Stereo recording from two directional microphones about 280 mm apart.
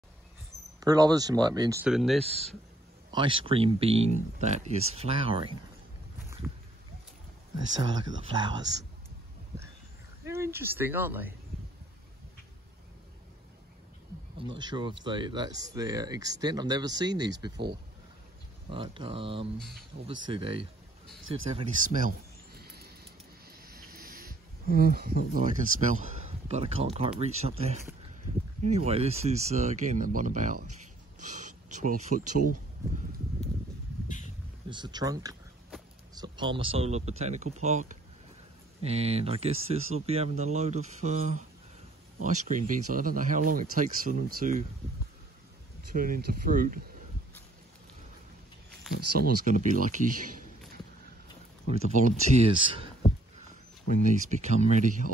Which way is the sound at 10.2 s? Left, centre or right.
Centre.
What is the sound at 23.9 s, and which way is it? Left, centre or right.
Speech, right.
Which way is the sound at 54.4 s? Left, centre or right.
Right.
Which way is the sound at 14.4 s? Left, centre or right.
Centre.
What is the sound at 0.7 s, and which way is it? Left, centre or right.
Speech, centre.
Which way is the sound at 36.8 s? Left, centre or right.
Right.